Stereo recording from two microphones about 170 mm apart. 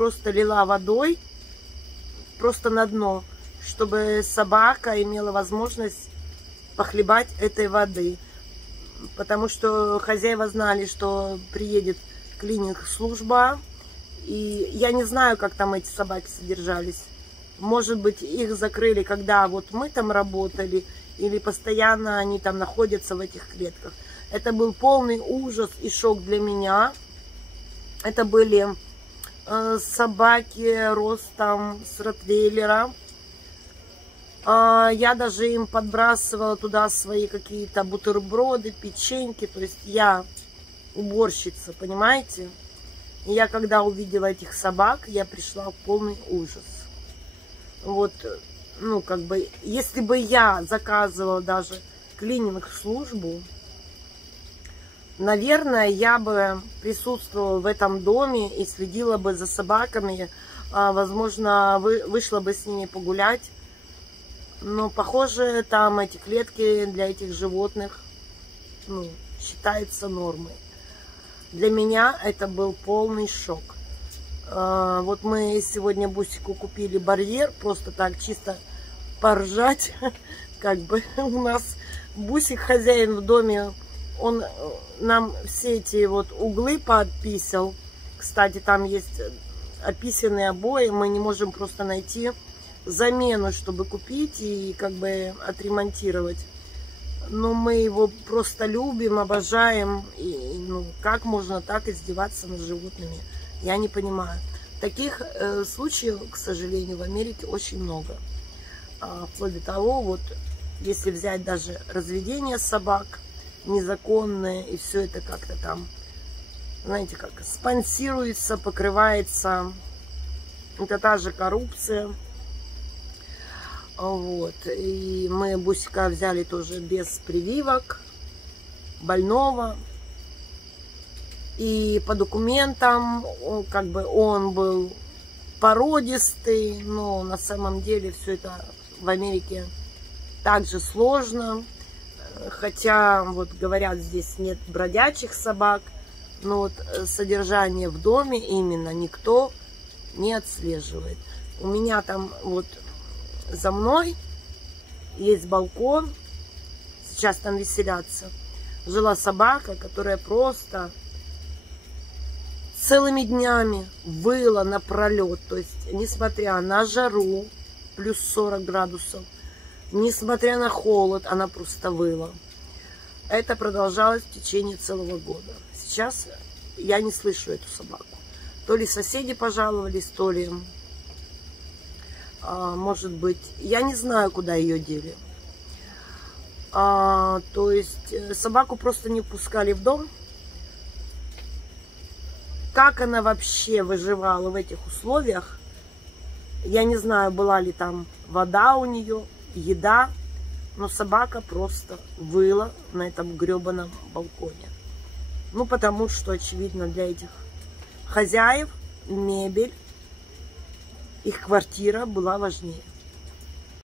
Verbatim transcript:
Просто лила водой просто на дно, чтобы собака имела возможность похлебать этой воды. Потому что хозяева знали, что приедет клининг-служба. И я не знаю, как там эти собаки содержались. Может быть, их закрыли, когда вот мы там работали, или постоянно они там находятся в этих клетках. Это был полный ужас и шок для меня. Это были э, собаки ростом с ротвейлера. Э, я даже им подбрасывала туда свои какие-то бутерброды, печеньки. То есть я уборщица, понимаете? И я когда увидела этих собак, я пришла в полный ужас. Вот, ну, как бы, если бы я заказывала даже клининг-службу, наверное, я бы присутствовала в этом доме и следила бы за собаками, возможно, вы, вышла бы с ними погулять. Но, похоже, там эти клетки для этих животных, ну, считаются нормой. Для меня это был полный шок. Вот мы сегодня Бусику купили барьер, просто так, чисто поржать. Как бы у нас Бусик, хозяин в доме, он нам все эти вот углы поотписал. Кстати, там есть описанные обои, мы не можем просто найти замену, чтобы купить и как бы отремонтировать. Но мы его просто любим, обожаем. И, ну, как можно так издеваться над животными? Я не понимаю. Таких э, случаев, к сожалению, в Америке очень много. А, вплоть до того, вот, если взять даже разведение собак незаконное, и все это как-то там, знаете, как спонсируется, покрывается. Это та же коррупция. Вот. И мы Бусика взяли тоже без прививок, больного. И по документам, как бы он был породистый, но на самом деле все это в Америке также сложно. Хотя, вот говорят, здесь нет бродячих собак, но вот содержание в доме именно никто не отслеживает. У меня там вот за мной есть балкон, сейчас там веселятся. Жила собака, которая просто целыми днями выла напролет. То есть, несмотря на жару, плюс сорок градусов, несмотря на холод, она просто выла. Это продолжалось в течение целого года. Сейчас я не слышу эту собаку. То ли соседи пожаловались, то ли, а, может быть, я не знаю, куда ее дели. А, то есть собаку просто не пускали в дом. Как она вообще выживала в этих условиях, я не знаю, была ли там вода у нее, еда, но собака просто выла на этом гребаном балконе. Ну, потому что, очевидно, для этих хозяев мебель, их квартира была важнее.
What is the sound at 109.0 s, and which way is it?
Speech, 5° left (ahead or behind).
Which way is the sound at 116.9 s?
10° left (ahead or behind).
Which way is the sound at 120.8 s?
10° left (ahead or behind).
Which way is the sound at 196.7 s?
15° left (ahead or behind).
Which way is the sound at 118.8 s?
10° left (ahead or behind).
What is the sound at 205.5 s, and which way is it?
Speech, 10° left (ahead or behind).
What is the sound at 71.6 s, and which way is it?
Speech, 15° left (ahead or behind).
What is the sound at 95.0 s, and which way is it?
Speech, 15° left (ahead or behind).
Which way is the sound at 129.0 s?
10° left (ahead or behind).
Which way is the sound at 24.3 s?
15° left (ahead or behind).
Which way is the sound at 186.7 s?
10° left (ahead or behind).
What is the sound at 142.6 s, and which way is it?
Speech, 20° left (ahead or behind).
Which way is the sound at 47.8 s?
10° left (ahead or behind).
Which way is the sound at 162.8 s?
10° left (ahead or behind).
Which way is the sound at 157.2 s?
10° left (ahead or behind).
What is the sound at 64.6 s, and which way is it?
Speech, 15° left (ahead or behind).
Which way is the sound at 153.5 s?
10° left (ahead or behind).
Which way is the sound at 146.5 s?
5° left (ahead or behind).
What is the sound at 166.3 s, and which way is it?
Speech, 20° left (ahead or behind).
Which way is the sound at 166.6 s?
5° left (ahead or behind).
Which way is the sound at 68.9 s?
10° left (ahead or behind).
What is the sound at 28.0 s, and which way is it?
Speech, 10° left (ahead or behind).